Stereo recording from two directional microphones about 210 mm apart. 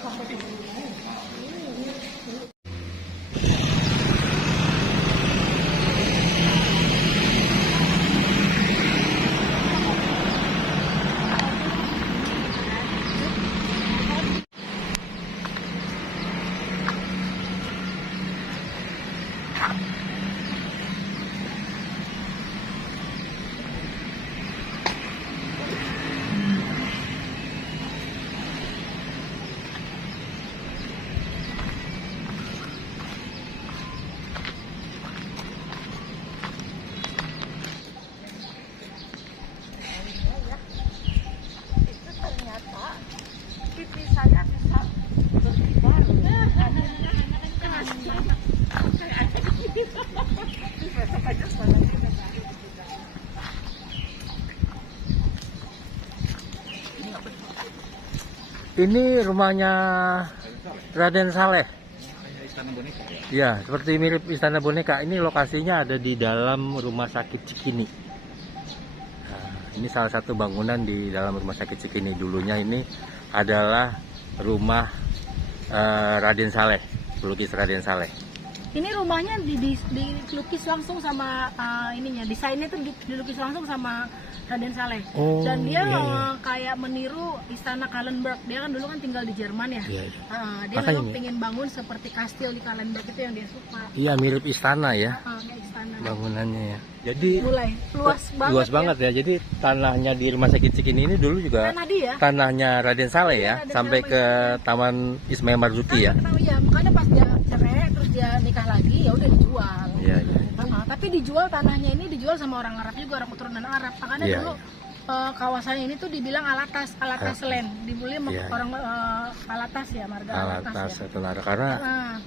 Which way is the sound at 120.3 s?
15° right (ahead or behind).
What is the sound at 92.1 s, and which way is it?
Speech, 20° left (ahead or behind).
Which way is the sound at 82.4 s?
10° left (ahead or behind).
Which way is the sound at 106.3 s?
15° left (ahead or behind).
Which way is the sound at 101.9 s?
5° left (ahead or behind).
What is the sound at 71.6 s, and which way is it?
Speech, 20° right (ahead or behind).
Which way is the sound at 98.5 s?
25° right (ahead or behind).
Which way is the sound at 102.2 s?
15° right (ahead or behind).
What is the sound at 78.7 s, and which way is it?
Speech, 5° left (ahead or behind).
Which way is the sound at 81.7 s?
Centre (ahead or behind).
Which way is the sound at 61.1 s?
15° right (ahead or behind).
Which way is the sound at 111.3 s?
15° right (ahead or behind).